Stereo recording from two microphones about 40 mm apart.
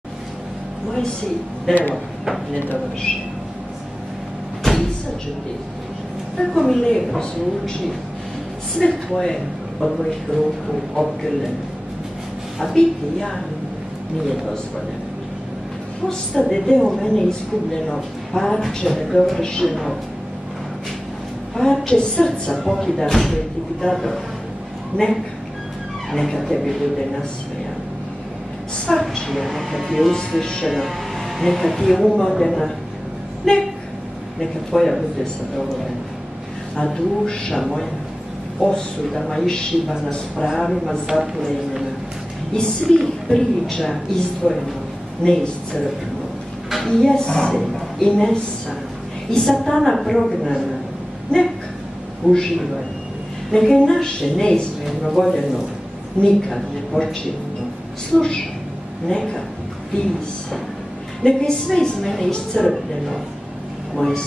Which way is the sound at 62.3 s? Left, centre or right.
Centre.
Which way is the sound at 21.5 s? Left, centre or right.
Centre.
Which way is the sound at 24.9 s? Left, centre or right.
Right.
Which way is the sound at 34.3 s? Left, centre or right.
Centre.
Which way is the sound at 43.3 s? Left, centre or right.
Centre.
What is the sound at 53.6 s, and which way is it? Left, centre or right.
A woman's voice, centre.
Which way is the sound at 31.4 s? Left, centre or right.
Centre.